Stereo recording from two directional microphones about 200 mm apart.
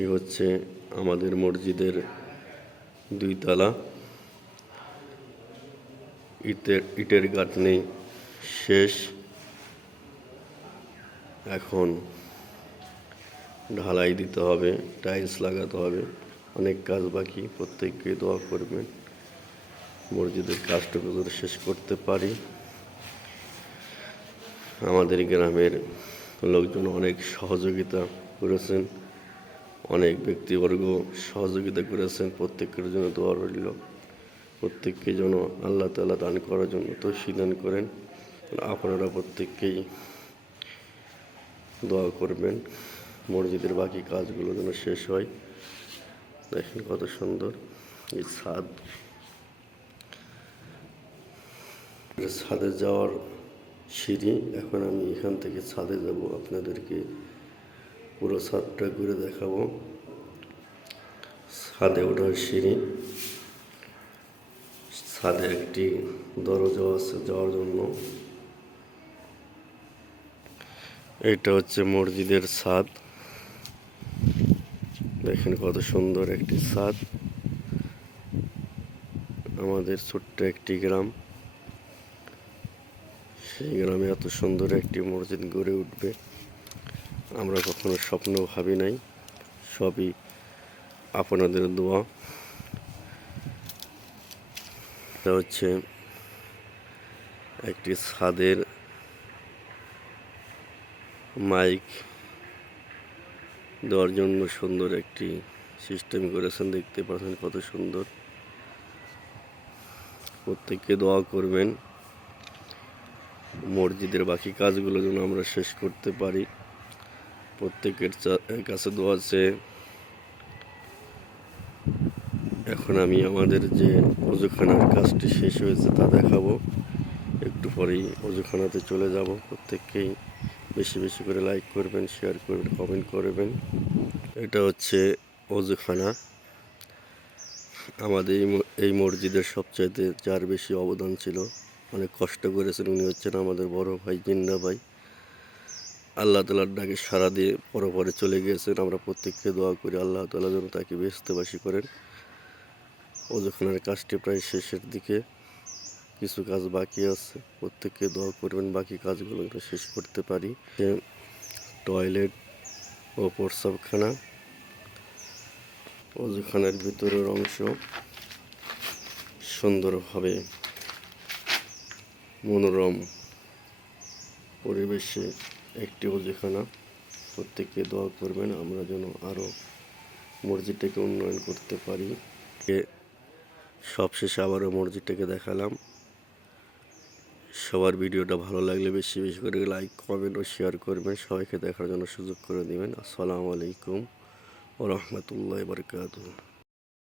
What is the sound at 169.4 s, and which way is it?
Speech, centre (ahead or behind).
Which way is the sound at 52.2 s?
Centre (ahead or behind).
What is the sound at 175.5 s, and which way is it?
Speech, 5° left (ahead or behind).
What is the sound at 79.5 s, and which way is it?
Speech, 5° left (ahead or behind).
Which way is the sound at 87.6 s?
Centre (ahead or behind).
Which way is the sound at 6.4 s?
5° left (ahead or behind).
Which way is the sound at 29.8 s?
5° left (ahead or behind).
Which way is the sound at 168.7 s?
20° right (ahead or behind).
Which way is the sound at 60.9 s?
Centre (ahead or behind).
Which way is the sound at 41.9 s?
5° left (ahead or behind).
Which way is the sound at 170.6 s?
20° right (ahead or behind).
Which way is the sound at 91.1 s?
5° left (ahead or behind).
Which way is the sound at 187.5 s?
Centre (ahead or behind).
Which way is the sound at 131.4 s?
Centre (ahead or behind).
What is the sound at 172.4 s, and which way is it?
Speech, 5° left (ahead or behind).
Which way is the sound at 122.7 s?
5° left (ahead or behind).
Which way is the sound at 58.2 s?
Centre (ahead or behind).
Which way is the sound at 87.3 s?
5° left (ahead or behind).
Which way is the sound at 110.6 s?
5° left (ahead or behind).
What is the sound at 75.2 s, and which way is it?
Speech, 5° left (ahead or behind).